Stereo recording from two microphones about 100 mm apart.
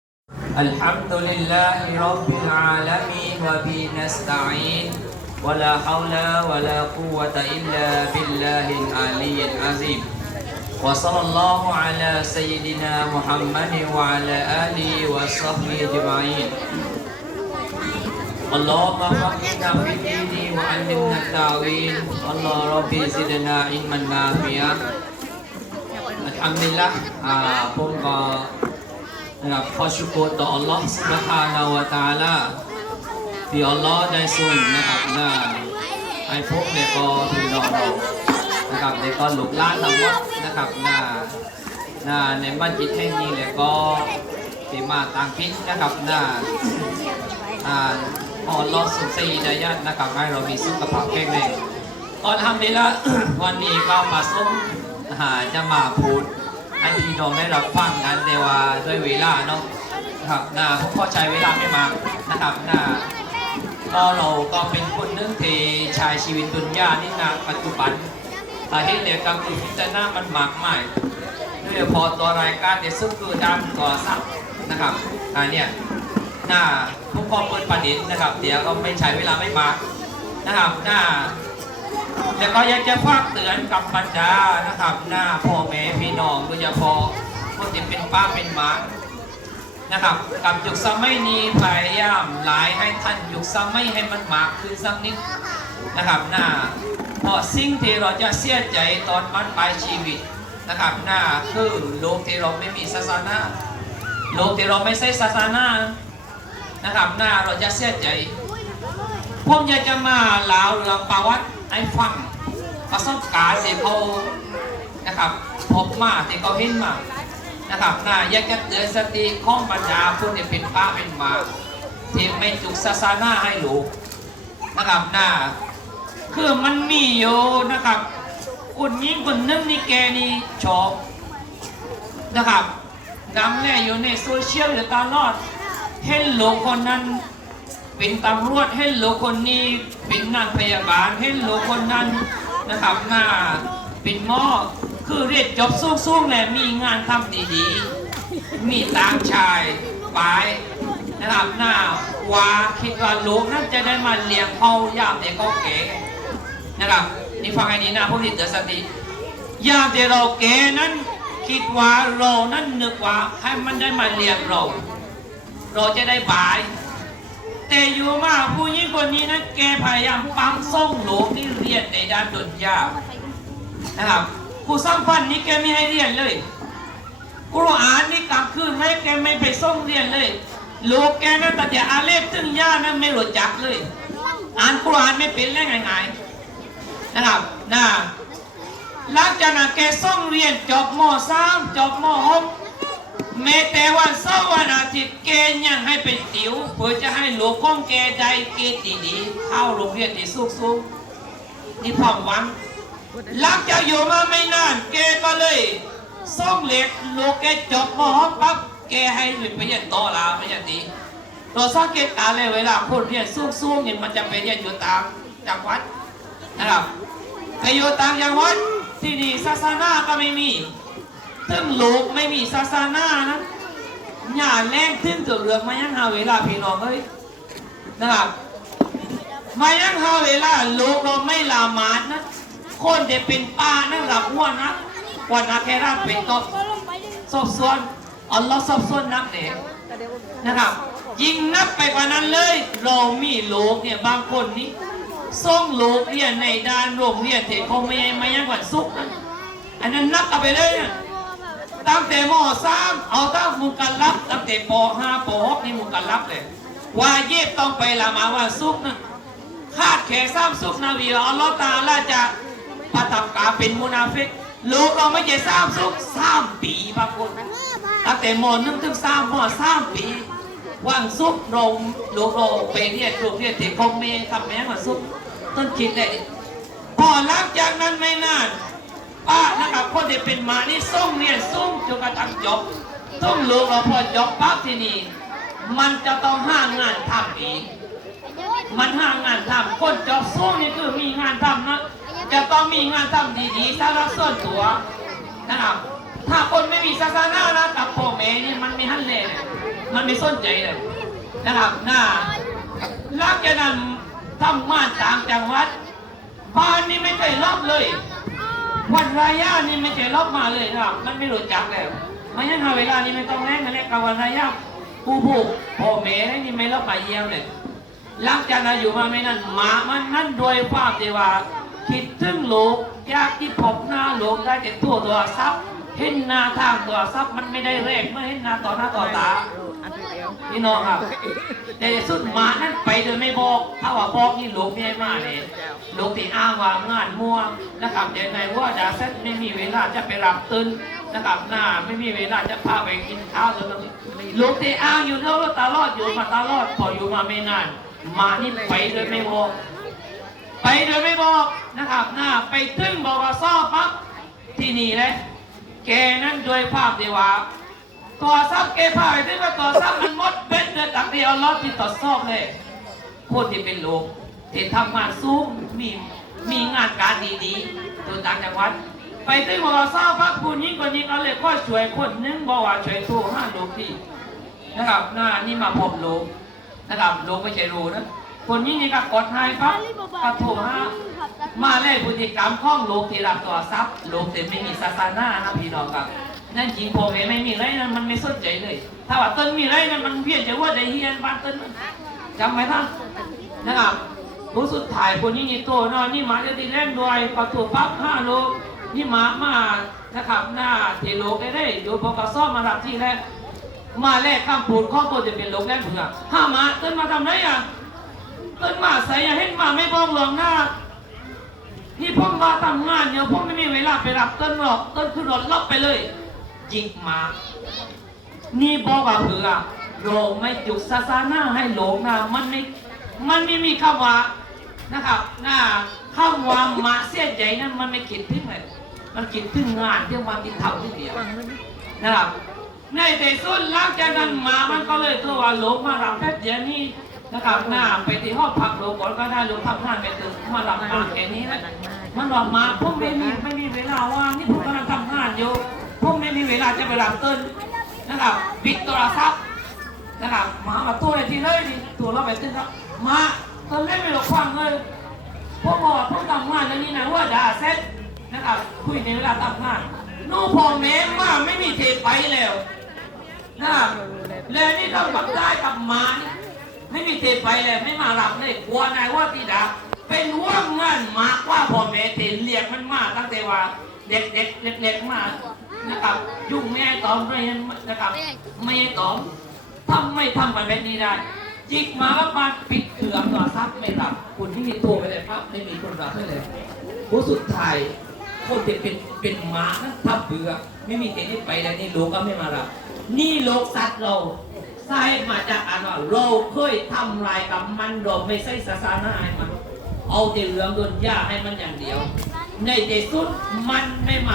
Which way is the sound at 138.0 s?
5° left (ahead or behind).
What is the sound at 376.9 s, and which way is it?
A man's voice, 25° left (ahead or behind).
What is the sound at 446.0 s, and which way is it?
A man's voice, 20° left (ahead or behind).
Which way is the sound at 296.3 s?
25° left (ahead or behind).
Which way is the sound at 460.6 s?
35° left (ahead or behind).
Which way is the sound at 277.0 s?
10° left (ahead or behind).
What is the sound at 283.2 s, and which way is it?
A man's voice, 20° left (ahead or behind).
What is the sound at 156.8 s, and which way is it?
Speech, 15° left (ahead or behind).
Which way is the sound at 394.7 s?
25° left (ahead or behind).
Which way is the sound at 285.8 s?
30° left (ahead or behind).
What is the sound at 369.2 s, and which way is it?
A man's voice, 20° left (ahead or behind).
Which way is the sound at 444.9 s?
15° left (ahead or behind).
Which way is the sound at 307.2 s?
25° left (ahead or behind).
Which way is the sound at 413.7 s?
25° left (ahead or behind).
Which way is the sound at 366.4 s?
10° left (ahead or behind).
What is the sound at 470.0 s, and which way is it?
Speech, 20° left (ahead or behind).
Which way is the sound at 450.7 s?
30° left (ahead or behind).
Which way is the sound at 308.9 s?
30° left (ahead or behind).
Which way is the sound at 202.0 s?
5° left (ahead or behind).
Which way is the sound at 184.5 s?
10° left (ahead or behind).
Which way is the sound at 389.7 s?
25° left (ahead or behind).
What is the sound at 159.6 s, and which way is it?
Speech, 10° left (ahead or behind).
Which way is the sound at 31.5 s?
15° left (ahead or behind).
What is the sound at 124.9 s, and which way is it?
Speech, 15° left (ahead or behind).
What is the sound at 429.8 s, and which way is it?
A man's voice, 20° left (ahead or behind).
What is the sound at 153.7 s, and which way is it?
Speech, 15° left (ahead or behind).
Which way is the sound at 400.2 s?
20° left (ahead or behind).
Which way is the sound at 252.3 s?
10° left (ahead or behind).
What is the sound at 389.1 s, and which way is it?
A man's voice, 20° left (ahead or behind).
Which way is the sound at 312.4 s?
25° left (ahead or behind).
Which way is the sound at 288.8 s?
25° left (ahead or behind).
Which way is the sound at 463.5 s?
35° left (ahead or behind).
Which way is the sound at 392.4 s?
25° left (ahead or behind).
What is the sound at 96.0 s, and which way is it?
A man's voice, 15° left (ahead or behind).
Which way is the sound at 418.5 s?
20° left (ahead or behind).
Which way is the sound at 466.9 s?
30° left (ahead or behind).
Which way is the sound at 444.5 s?
15° left (ahead or behind).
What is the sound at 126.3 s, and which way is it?
Speech, 10° left (ahead or behind).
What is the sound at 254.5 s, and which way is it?
Speech, 10° left (ahead or behind).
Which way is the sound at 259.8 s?
10° left (ahead or behind).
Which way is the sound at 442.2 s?
25° left (ahead or behind).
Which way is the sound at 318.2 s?
25° left (ahead or behind).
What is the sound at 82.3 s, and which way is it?
A man's voice, 10° left (ahead or behind).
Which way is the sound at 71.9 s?
15° left (ahead or behind).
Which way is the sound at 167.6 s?
20° left (ahead or behind).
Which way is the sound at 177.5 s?
25° left (ahead or behind).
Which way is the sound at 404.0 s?
25° left (ahead or behind).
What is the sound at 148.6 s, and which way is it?
Speech, 10° left (ahead or behind).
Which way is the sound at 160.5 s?
10° left (ahead or behind).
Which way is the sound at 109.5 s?
15° left (ahead or behind).